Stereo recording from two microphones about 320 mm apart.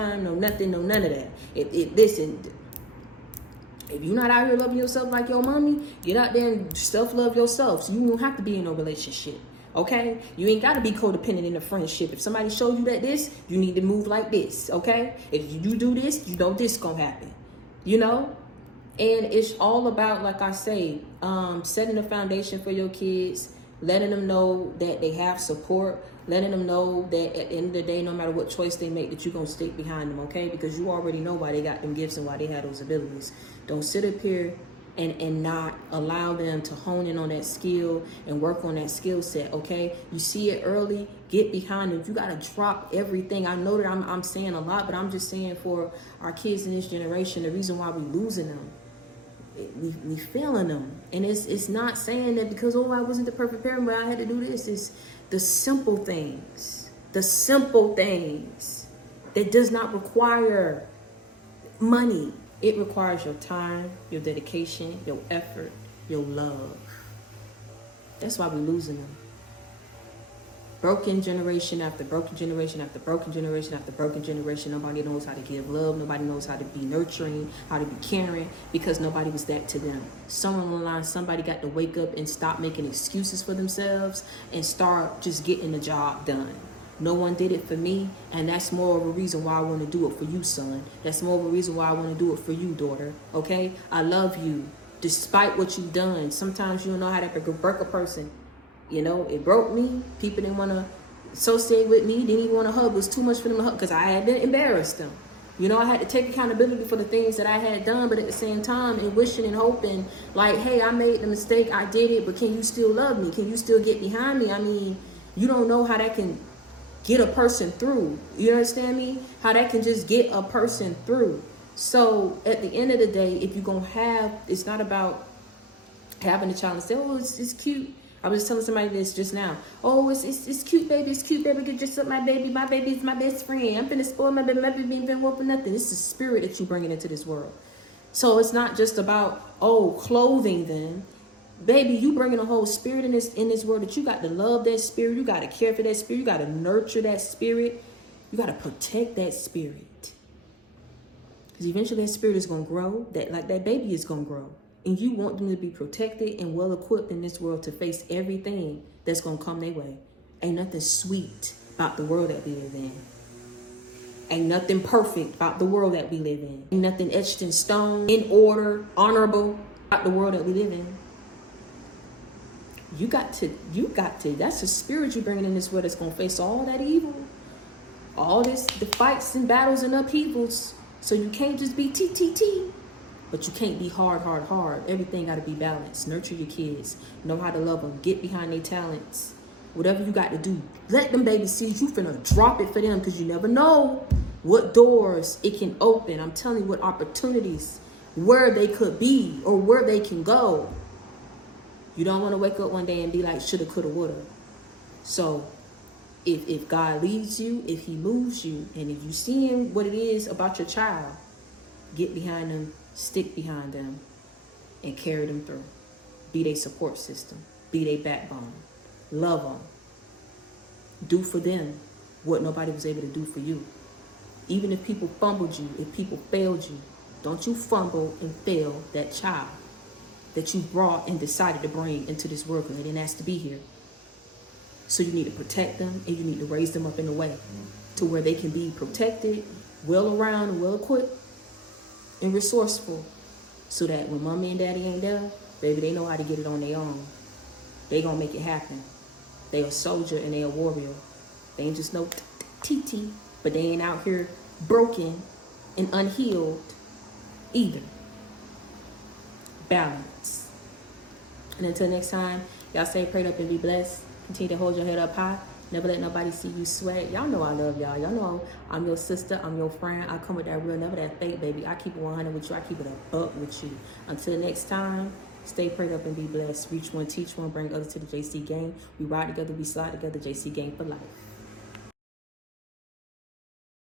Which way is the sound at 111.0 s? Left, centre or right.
Centre.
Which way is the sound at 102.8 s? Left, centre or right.
Centre.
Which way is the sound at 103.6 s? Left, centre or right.
Left.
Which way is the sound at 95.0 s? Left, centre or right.
Centre.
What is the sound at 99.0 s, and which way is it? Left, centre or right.
Speech, left.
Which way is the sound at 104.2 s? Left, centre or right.
Centre.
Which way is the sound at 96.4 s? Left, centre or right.
Left.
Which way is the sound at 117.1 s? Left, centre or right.
Centre.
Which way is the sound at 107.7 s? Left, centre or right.
Centre.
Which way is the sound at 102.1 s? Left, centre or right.
Left.